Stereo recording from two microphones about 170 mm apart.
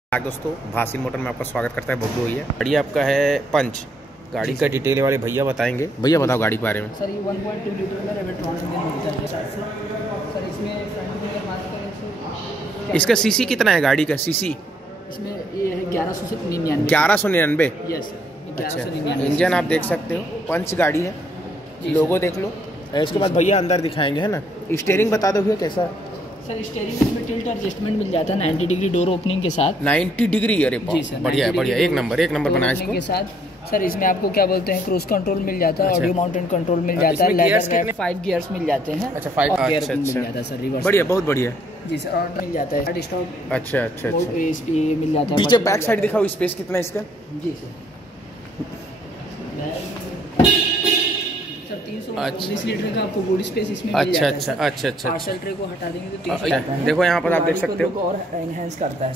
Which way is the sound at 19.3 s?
5° left (ahead or behind).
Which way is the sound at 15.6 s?
20° left (ahead or behind).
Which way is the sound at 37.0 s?
60° left (ahead or behind).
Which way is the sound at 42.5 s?
60° left (ahead or behind).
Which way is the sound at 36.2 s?
45° left (ahead or behind).